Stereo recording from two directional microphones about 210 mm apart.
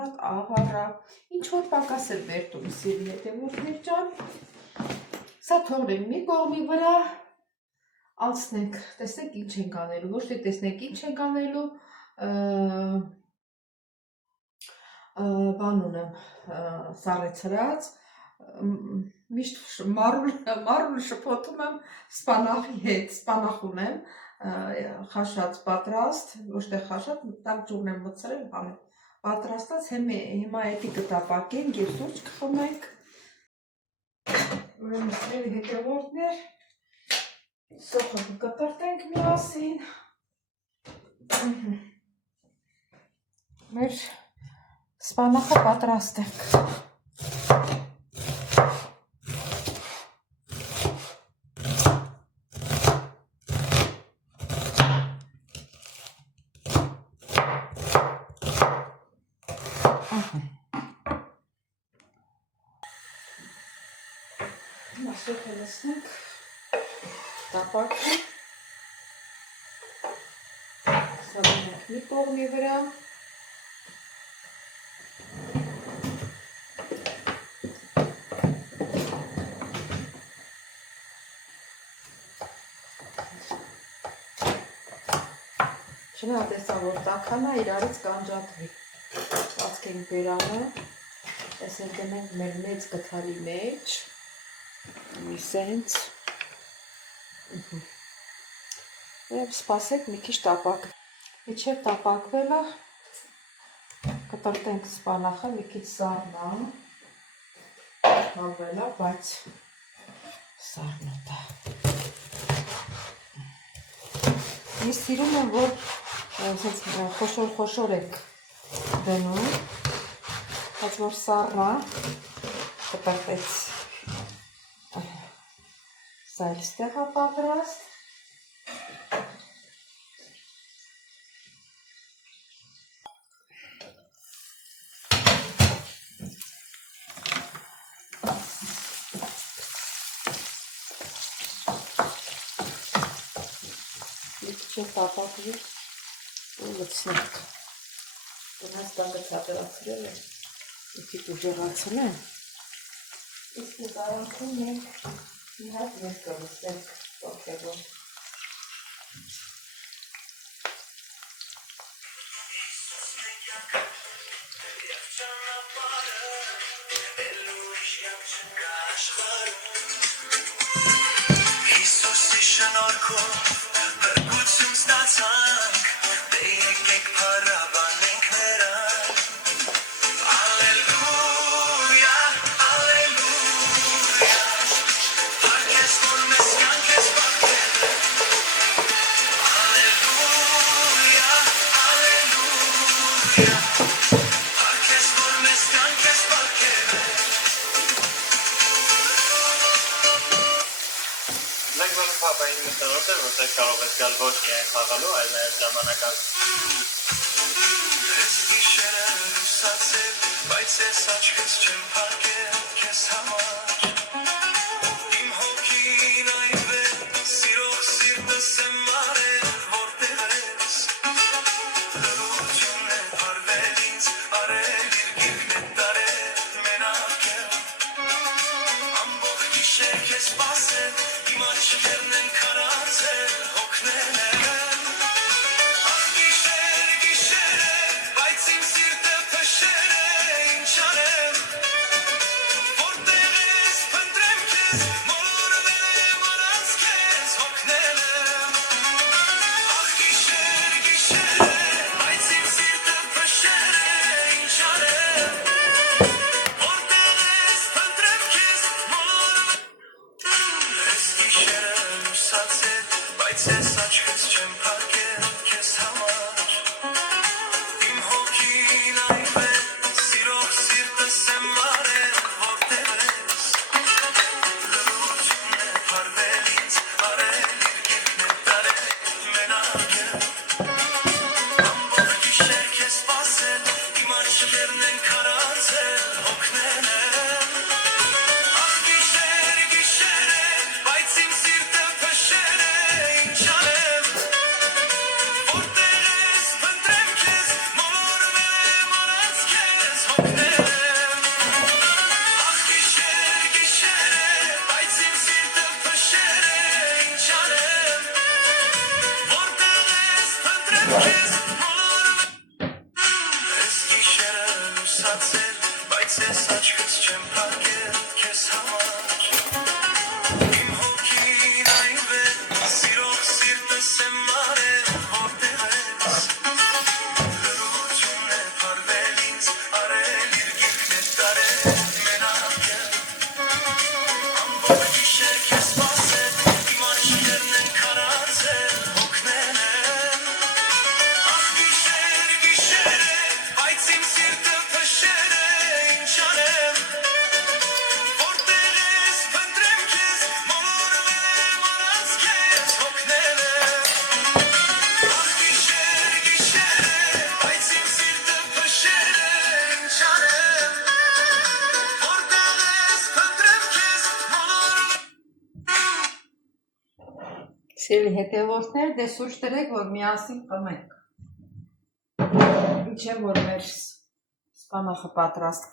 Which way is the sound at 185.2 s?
15° right (ahead or behind).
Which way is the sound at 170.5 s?
15° right (ahead or behind).